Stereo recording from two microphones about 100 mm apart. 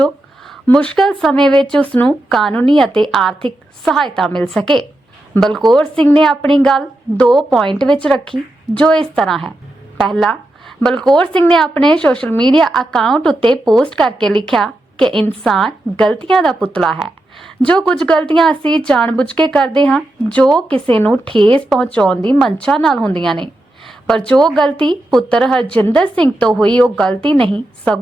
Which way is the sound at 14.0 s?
5° left (ahead or behind).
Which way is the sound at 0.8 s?
10° left (ahead or behind).